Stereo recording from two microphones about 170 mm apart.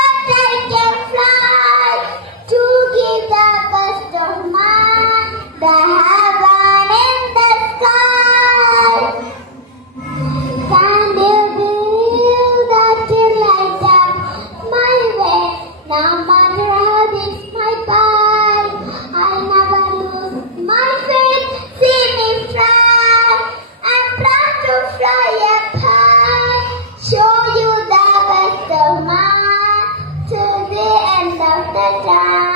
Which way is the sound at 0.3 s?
30° right (ahead or behind).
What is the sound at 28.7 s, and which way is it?
Child singing, 35° right (ahead or behind).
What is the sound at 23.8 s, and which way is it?
Child singing, 35° right (ahead or behind).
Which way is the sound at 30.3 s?
35° right (ahead or behind).